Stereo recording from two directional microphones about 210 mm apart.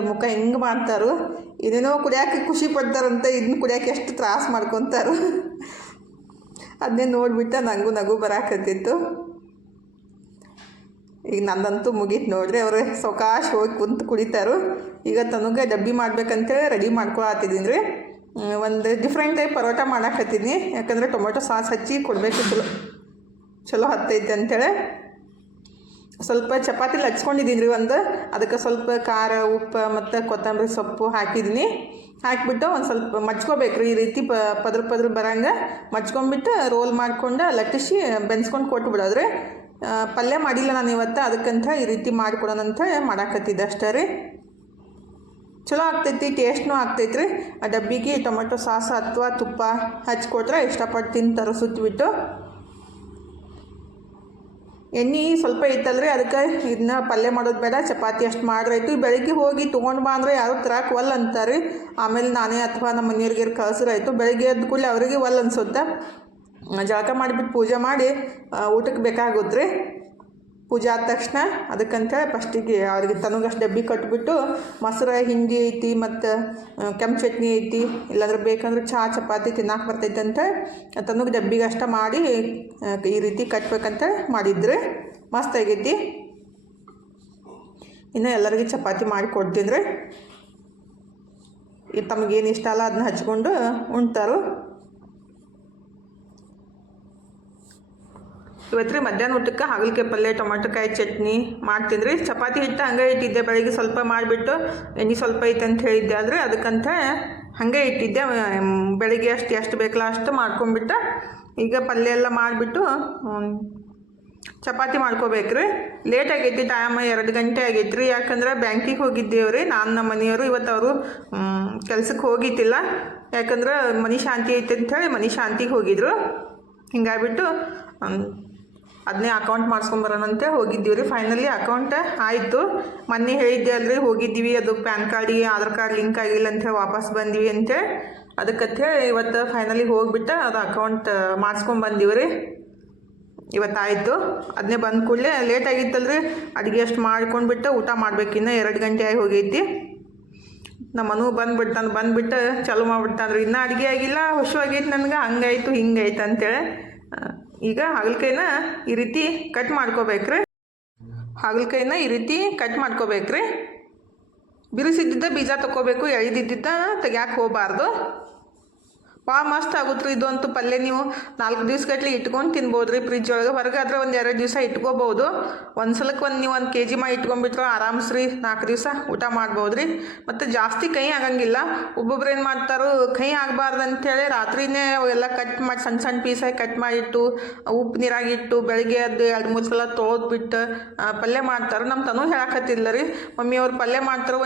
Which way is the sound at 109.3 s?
10° right (ahead or behind).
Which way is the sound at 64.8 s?
15° right (ahead or behind).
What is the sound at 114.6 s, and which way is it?
A woman's voice, 10° right (ahead or behind).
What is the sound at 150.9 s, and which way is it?
A woman's voice, 10° right (ahead or behind).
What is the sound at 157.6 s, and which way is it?
A man's voice, 10° right (ahead or behind).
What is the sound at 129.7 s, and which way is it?
A man's voice, 15° right (ahead or behind).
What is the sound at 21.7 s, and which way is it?
A woman's voice, 10° right (ahead or behind).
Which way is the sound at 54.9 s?
15° right (ahead or behind).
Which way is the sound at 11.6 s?
15° right (ahead or behind).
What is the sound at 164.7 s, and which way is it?
A man's voice, 5° right (ahead or behind).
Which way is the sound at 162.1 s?
10° right (ahead or behind).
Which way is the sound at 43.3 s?
15° right (ahead or behind).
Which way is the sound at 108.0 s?
10° right (ahead or behind).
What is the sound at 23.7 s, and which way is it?
A woman's voice, 10° right (ahead or behind).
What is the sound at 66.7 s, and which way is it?
A woman's voice, 15° right (ahead or behind).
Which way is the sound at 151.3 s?
10° right (ahead or behind).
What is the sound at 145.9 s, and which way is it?
A man's voice, 10° right (ahead or behind).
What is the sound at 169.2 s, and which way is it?
A man's voice, 5° right (ahead or behind).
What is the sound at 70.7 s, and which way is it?
A woman's voice, 15° right (ahead or behind).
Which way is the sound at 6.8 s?
15° right (ahead or behind).